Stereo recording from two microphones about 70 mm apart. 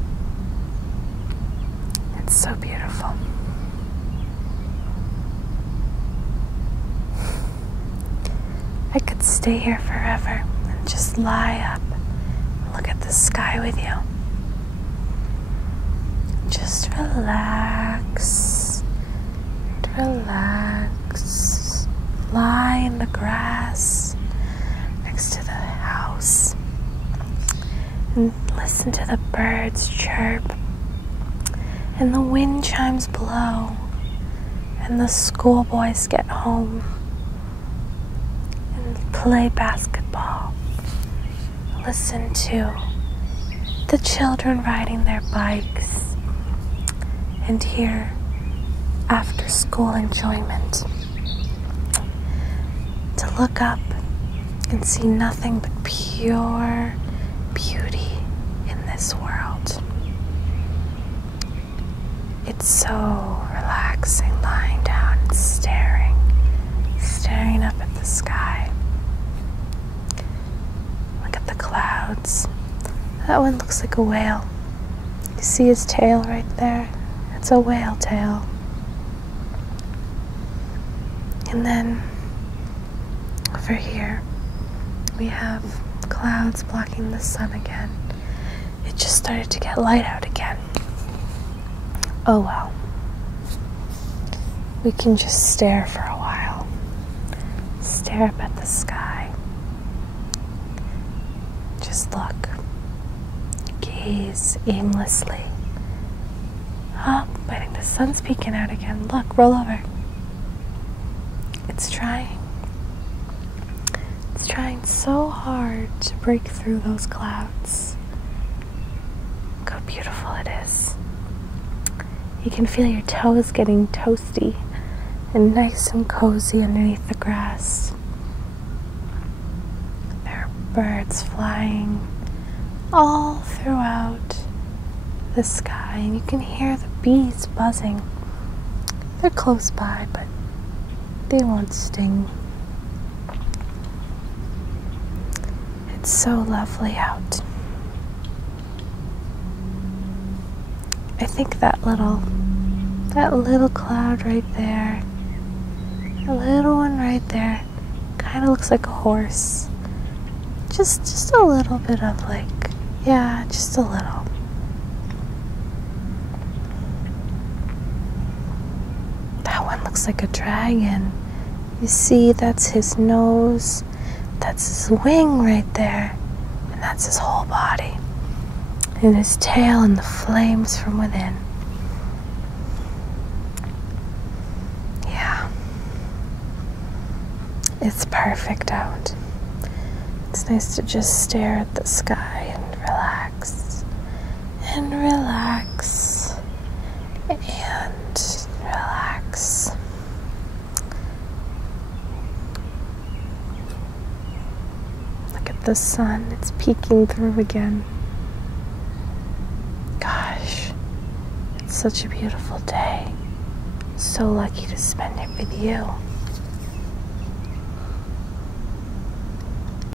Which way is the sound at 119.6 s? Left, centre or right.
Centre.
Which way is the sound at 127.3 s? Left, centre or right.
Centre.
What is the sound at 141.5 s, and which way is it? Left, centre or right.
A woman's voice, right.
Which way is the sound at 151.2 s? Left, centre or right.
Left.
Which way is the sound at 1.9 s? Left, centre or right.
Right.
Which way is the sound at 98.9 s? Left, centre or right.
Centre.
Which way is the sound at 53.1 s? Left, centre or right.
Centre.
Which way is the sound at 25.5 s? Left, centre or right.
Left.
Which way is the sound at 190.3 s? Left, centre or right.
Centre.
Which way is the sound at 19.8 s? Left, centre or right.
Right.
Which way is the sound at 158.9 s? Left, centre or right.
Centre.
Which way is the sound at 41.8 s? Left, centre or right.
Centre.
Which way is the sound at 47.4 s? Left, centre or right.
Right.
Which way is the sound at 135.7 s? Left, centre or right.
Centre.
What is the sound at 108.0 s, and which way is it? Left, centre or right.
Speech, centre.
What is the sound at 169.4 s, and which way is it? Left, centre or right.
Whispering, centre.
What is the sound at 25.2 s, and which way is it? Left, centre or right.
Speech, left.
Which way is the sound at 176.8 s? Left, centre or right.
Centre.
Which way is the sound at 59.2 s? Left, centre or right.
Centre.